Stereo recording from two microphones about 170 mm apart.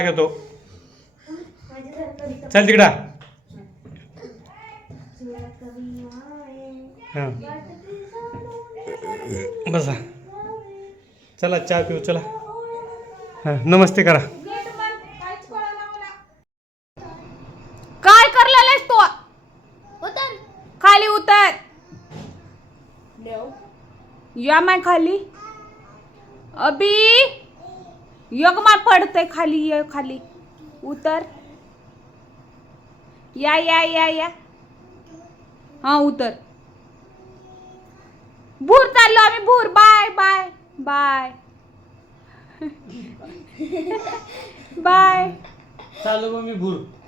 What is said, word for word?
घेतो. चल तिकडा. हां बसा. चला चहा पिऊ. चला. हां नमस्ते करा. काय करलेस तू? उतर खाली. उतर. या माय खाली. अभी यगमा पडते खाली. ये खाली. उतर. या या या या. हाँ उतर. भूर चाललो आम्ही. भूर. Bye bye bye bye. चाललो मग मी भूर.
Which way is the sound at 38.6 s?
5° left (ahead or behind).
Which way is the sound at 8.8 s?
10° left (ahead or behind).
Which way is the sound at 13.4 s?
15° left (ahead or behind).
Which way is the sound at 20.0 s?
25° left (ahead or behind).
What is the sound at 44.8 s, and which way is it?
A child's voice, 10° left (ahead or behind).